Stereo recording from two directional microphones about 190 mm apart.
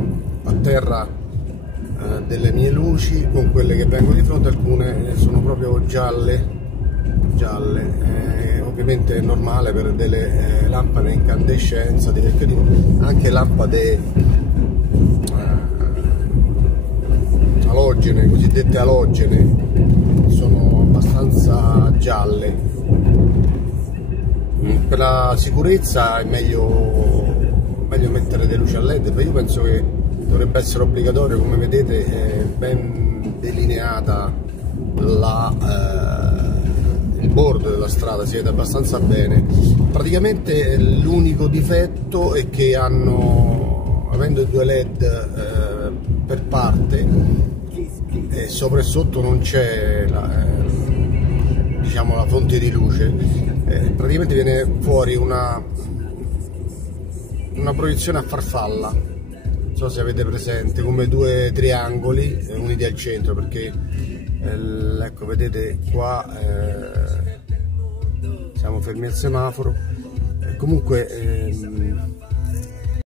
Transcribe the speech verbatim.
a terra eh, delle mie luci con quelle che vengono di fronte, alcune sono proprio gialle, gialle. Eh, ovviamente è normale per delle eh, lampade a incandescenza di vecchio tipo, anche lampade eh, alogene, cosiddette alogene, sono abbastanza gialle. Per la sicurezza è meglio, meglio mettere delle luci a led, ma io penso che dovrebbe essere obbligatorio. Come vedete è ben delineata la, eh, il bordo della strada, si vede abbastanza bene. Praticamente l'unico difetto è che hanno, avendo due led eh, per parte, e sopra e sotto non c'è la, eh, diciamo la fonte di luce, eh, praticamente viene fuori una, una proiezione a farfalla, non so se avete presente, come due triangoli uniti al centro, perché eh, ecco, vedete qua eh, siamo fermi al semaforo, eh, comunque eh,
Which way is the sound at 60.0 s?
20° right (ahead or behind).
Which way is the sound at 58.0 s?
20° right (ahead or behind).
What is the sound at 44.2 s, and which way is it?
Speech, 20° right (ahead or behind).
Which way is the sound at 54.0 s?
20° right (ahead or behind).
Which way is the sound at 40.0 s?
25° right (ahead or behind).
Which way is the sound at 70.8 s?
15° right (ahead or behind).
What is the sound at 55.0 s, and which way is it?
Music, 20° right (ahead or behind).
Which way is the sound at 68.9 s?
15° right (ahead or behind).